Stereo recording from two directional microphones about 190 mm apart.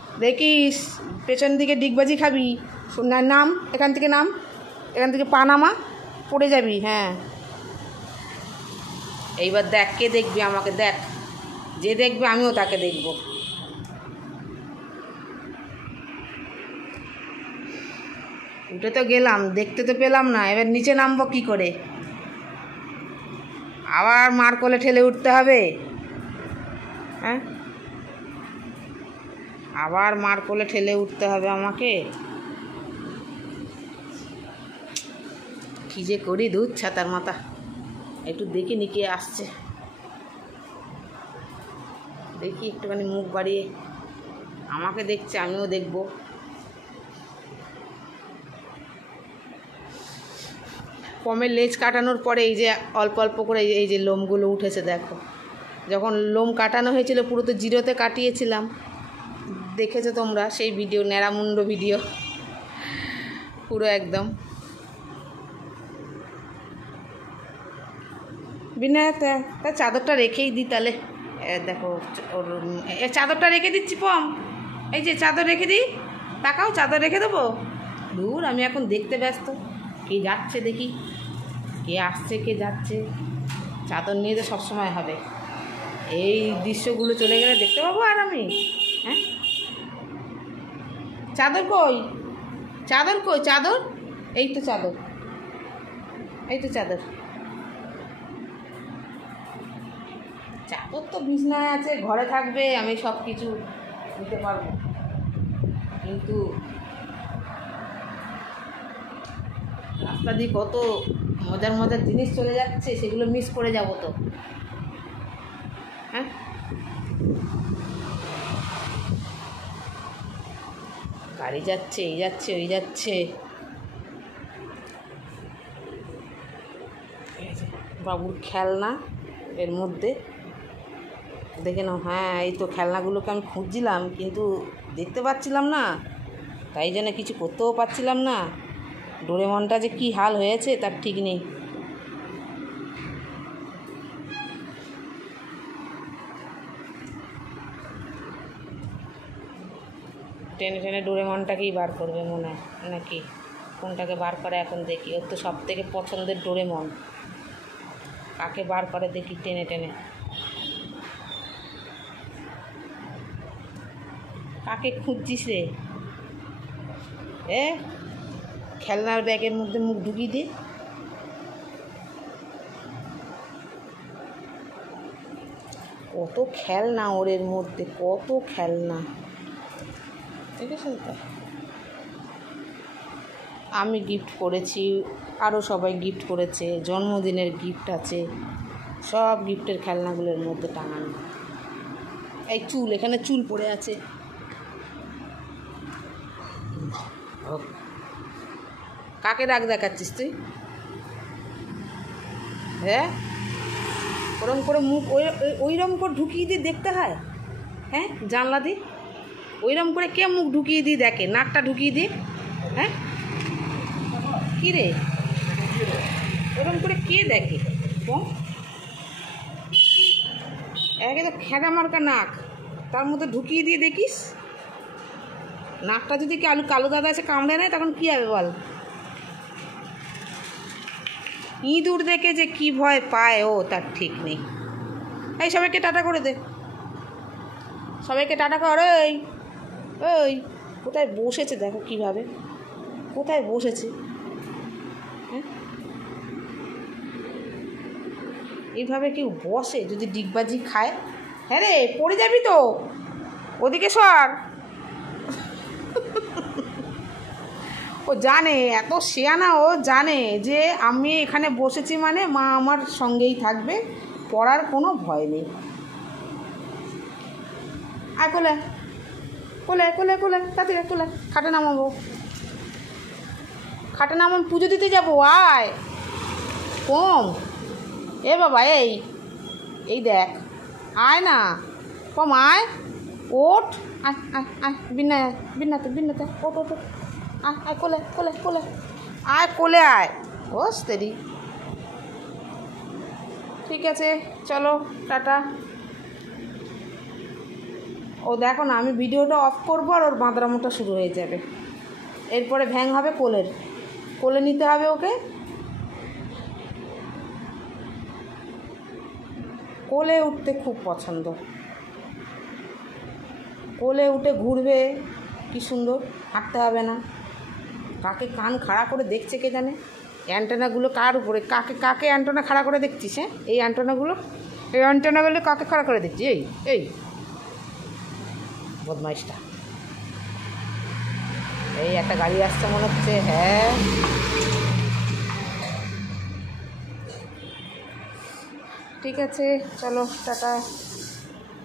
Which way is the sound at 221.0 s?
20° right (ahead or behind).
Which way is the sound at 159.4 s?
5° right (ahead or behind).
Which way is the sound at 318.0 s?
15° left (ahead or behind).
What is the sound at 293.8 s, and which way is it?
A woman's voice, 25° left (ahead or behind).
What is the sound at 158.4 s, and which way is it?
Speech, 10° right (ahead or behind).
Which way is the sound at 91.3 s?
20° left (ahead or behind).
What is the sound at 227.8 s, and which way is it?
A woman's voice, 10° right (ahead or behind).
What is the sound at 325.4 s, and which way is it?
A woman's voice, 15° left (ahead or behind).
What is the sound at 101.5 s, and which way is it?
A woman's voice, 15° left (ahead or behind).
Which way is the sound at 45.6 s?
5° right (ahead or behind).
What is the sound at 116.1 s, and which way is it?
Speech, 10° left (ahead or behind).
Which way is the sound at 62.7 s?
5° right (ahead or behind).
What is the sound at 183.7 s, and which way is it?
Speech, 5° right (ahead or behind).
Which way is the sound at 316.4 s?
15° left (ahead or behind).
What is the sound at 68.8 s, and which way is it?
A woman's voice, 10° left (ahead or behind).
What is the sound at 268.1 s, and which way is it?
A woman's voice, 15° left (ahead or behind).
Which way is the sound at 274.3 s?
35° left (ahead or behind).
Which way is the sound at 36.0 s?
5° left (ahead or behind).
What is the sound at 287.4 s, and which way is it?
A woman's voice, 30° left (ahead or behind).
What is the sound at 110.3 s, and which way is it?
A woman's voice, centre (ahead or behind).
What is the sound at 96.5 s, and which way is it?
A woman's voice, 10° left (ahead or behind).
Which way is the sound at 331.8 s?
10° left (ahead or behind).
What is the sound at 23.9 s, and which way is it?
Speech, centre (ahead or behind).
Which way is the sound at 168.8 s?
Centre (ahead or behind).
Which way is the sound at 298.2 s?
10° left (ahead or behind).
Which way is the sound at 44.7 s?
5° right (ahead or behind).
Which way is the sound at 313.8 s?
15° left (ahead or behind).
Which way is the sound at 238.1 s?
Centre (ahead or behind).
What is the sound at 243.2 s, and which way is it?
Speech, centre (ahead or behind).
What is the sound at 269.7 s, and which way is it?
A woman's voice, 15° left (ahead or behind).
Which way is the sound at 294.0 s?
5° left (ahead or behind).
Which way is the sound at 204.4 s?
5° right (ahead or behind).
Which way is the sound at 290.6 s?
20° left (ahead or behind).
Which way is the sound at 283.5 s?
35° left (ahead or behind).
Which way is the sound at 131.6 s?
Centre (ahead or behind).